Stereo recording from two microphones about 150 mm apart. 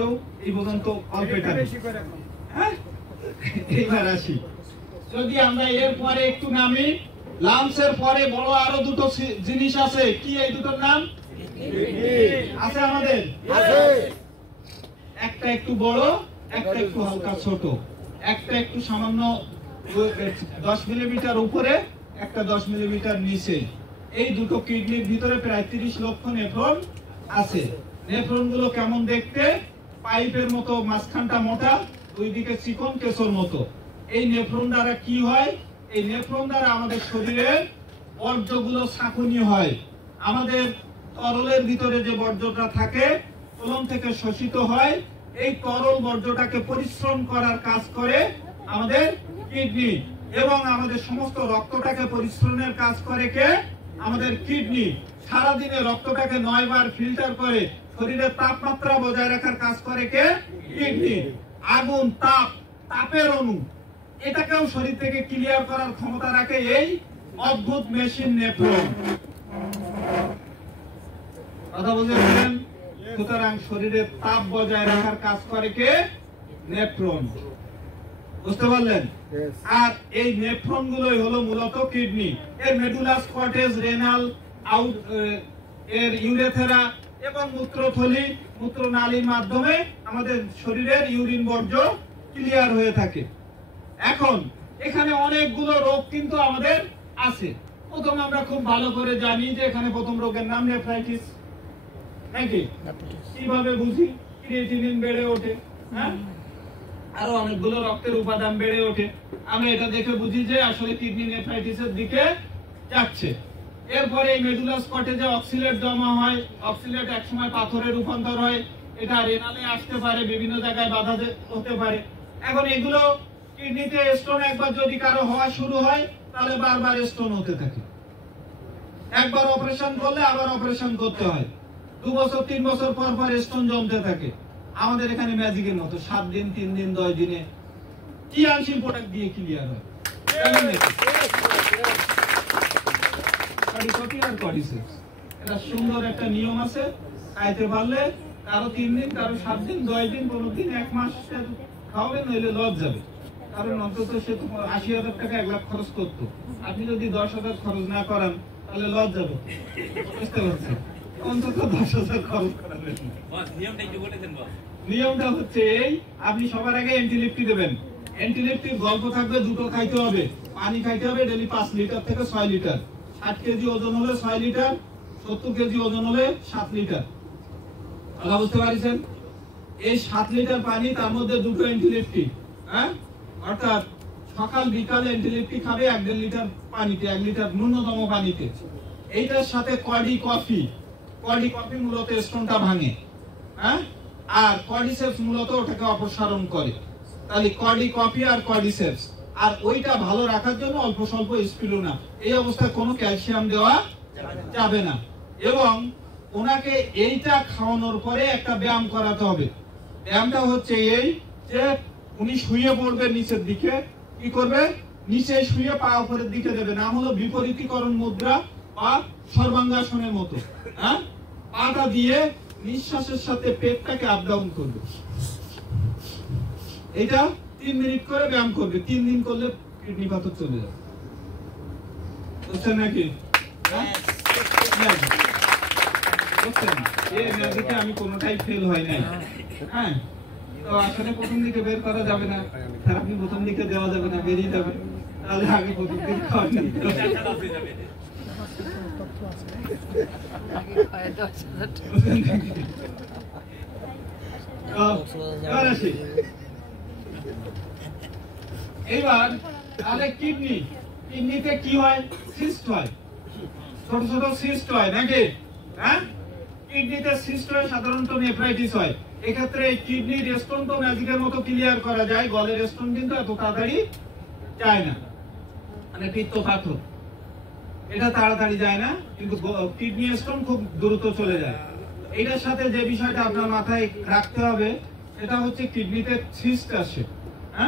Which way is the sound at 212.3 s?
Centre (ahead or behind).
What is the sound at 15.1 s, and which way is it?
A woman's voice, 40° right (ahead or behind).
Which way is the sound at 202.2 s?
35° right (ahead or behind).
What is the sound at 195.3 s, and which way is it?
A man's voice, 35° right (ahead or behind).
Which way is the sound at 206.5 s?
40° right (ahead or behind).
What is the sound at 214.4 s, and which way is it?
Speech, 20° right (ahead or behind).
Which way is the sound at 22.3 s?
20° right (ahead or behind).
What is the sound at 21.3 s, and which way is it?
Speech, 5° right (ahead or behind).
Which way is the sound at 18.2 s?
40° right (ahead or behind).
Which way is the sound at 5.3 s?
50° right (ahead or behind).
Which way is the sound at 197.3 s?
30° right (ahead or behind).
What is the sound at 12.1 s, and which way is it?
A woman's voice, 40° right (ahead or behind).